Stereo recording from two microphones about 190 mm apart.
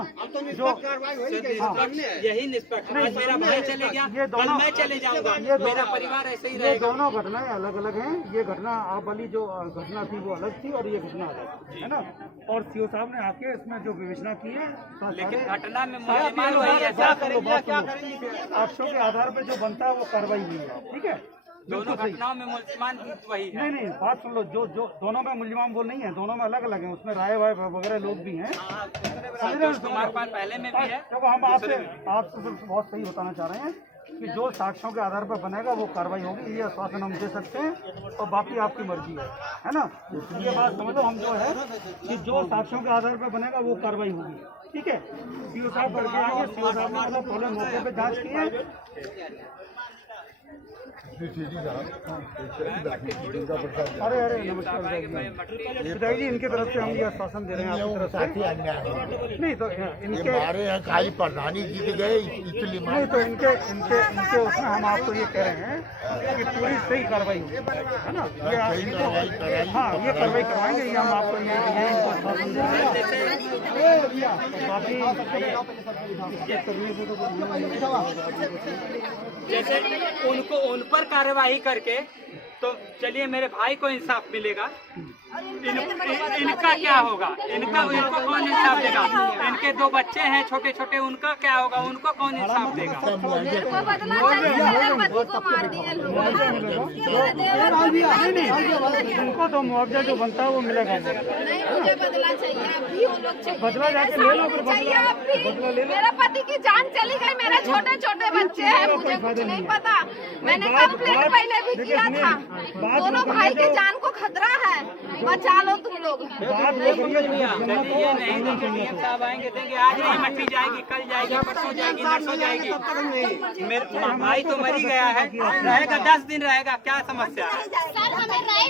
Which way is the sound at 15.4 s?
10° right (ahead or behind).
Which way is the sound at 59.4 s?
5° left (ahead or behind).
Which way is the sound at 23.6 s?
55° right (ahead or behind).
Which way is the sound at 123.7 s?
Centre (ahead or behind).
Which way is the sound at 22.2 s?
10° right (ahead or behind).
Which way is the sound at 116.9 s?
10° left (ahead or behind).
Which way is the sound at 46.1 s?
10° left (ahead or behind).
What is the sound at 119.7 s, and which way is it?
A man's voice, centre (ahead or behind).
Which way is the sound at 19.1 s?
50° right (ahead or behind).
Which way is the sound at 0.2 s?
40° left (ahead or behind).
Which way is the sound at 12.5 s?
55° right (ahead or behind).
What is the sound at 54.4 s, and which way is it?
A man's voice, 55° left (ahead or behind).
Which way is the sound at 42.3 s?
40° right (ahead or behind).